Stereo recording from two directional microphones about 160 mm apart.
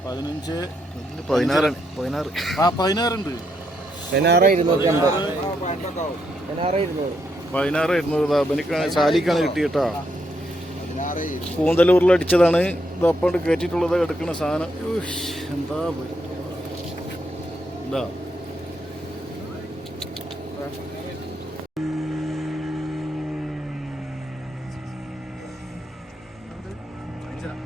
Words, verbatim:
പതിനഞ്ച് പതിനാറ് പതിനാറ് ആ പതിനാറുണ്ട് പതിനാറ് ഇരുന്നൂറ്റി അമ്പത് പതിനാറ് ഇരുന്നൂറ് പതിനാറ് ഇരുന്നൂറ് അബനിക്കാണ് ശാലിക്കാണ് കിട്ടിയിട്ടാ. കൂന്തലൂരിലടിച്ചതാണ് ഇത്. അപ്പം കയറ്റിയിട്ടുള്ളത് എടുക്കുന്ന സാധനം എന്താ എന്താ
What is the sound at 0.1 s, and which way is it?
Speech, 25° left (ahead or behind).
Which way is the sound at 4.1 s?
90° right.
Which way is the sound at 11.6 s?
10° left (ahead or behind).